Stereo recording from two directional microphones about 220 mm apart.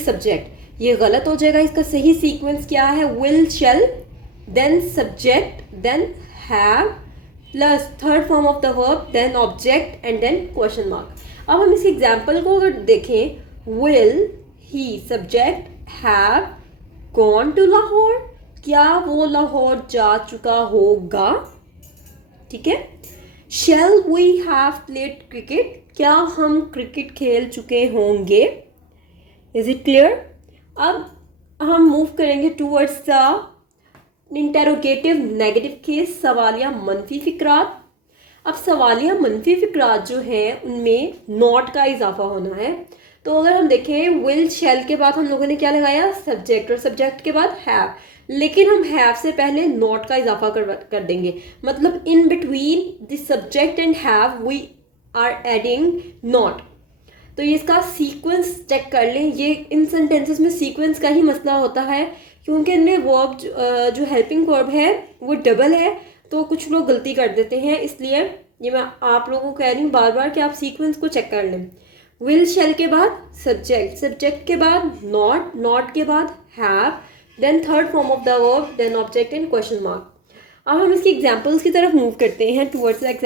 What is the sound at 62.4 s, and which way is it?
A woman's voice, 40° right (ahead or behind).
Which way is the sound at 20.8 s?
45° right (ahead or behind).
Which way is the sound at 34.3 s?
40° right (ahead or behind).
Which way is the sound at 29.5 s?
30° right (ahead or behind).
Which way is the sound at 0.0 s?
40° right (ahead or behind).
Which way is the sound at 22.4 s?
40° right (ahead or behind).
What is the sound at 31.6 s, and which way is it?
A woman's voice, 40° right (ahead or behind).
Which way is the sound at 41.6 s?
40° right (ahead or behind).